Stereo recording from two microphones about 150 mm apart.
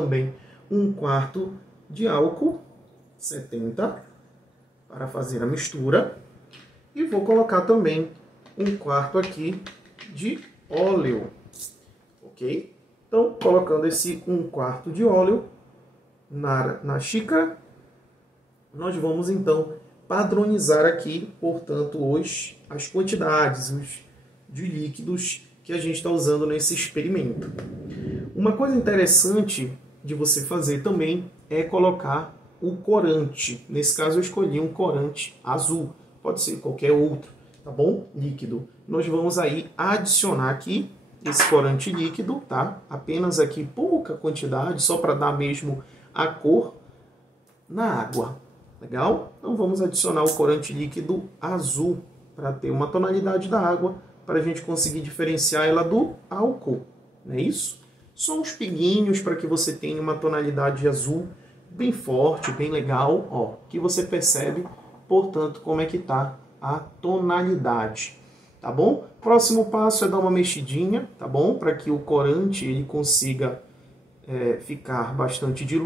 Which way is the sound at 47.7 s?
Centre (ahead or behind).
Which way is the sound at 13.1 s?
10° left (ahead or behind).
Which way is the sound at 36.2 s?
5° left (ahead or behind).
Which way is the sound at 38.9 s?
10° left (ahead or behind).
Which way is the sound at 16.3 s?
15° left (ahead or behind).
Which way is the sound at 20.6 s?
20° left (ahead or behind).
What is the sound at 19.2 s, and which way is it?
Speech, 15° left (ahead or behind).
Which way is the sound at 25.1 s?
5° left (ahead or behind).